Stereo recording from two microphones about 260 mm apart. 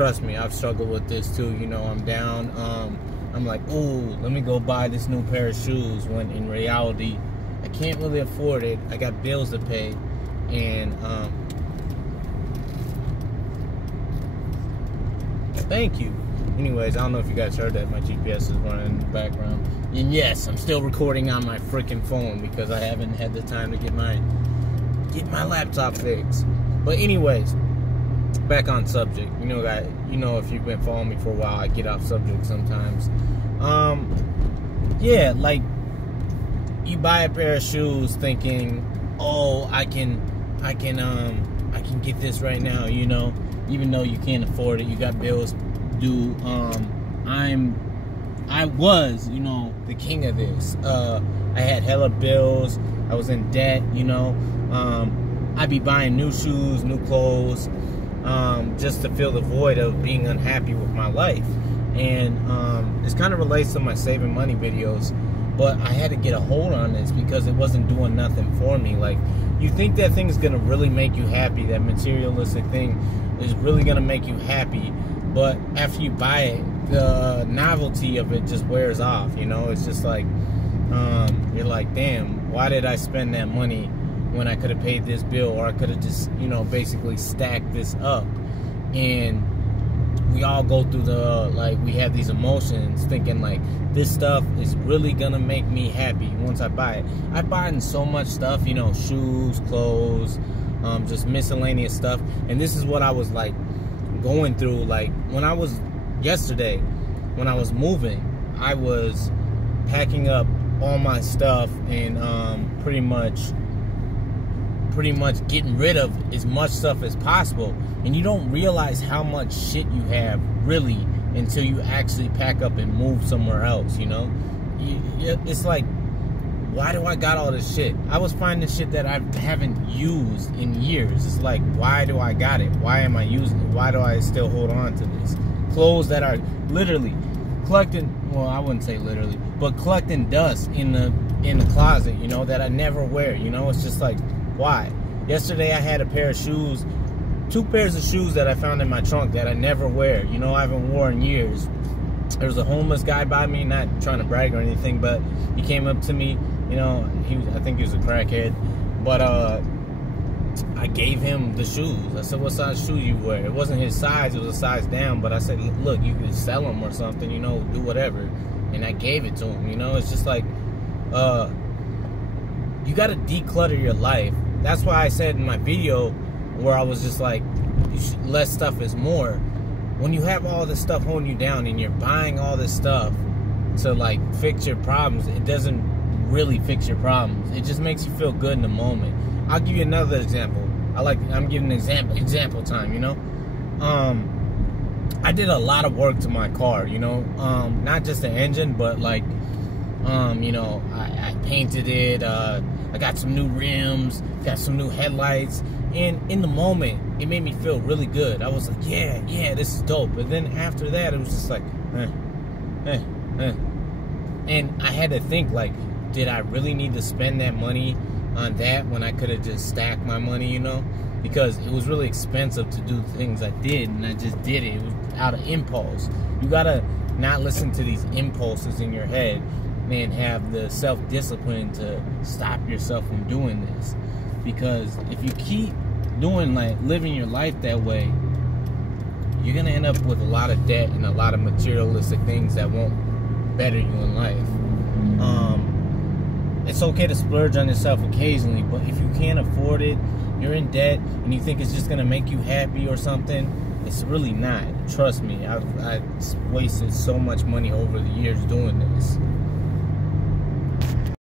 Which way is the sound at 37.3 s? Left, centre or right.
Centre.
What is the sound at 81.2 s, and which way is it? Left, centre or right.
Speech, centre.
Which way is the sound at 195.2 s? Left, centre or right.
Centre.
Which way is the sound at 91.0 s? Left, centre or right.
Centre.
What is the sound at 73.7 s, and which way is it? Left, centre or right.
Speech, centre.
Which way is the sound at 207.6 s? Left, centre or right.
Centre.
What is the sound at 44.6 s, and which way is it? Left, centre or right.
Speech, centre.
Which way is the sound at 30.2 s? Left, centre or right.
Right.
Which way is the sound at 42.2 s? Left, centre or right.
Centre.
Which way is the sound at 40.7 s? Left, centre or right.
Centre.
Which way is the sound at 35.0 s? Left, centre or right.
Centre.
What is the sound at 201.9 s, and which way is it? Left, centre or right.
Speech, centre.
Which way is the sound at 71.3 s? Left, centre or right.
Centre.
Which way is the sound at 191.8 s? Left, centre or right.
Centre.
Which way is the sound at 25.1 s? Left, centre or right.
Centre.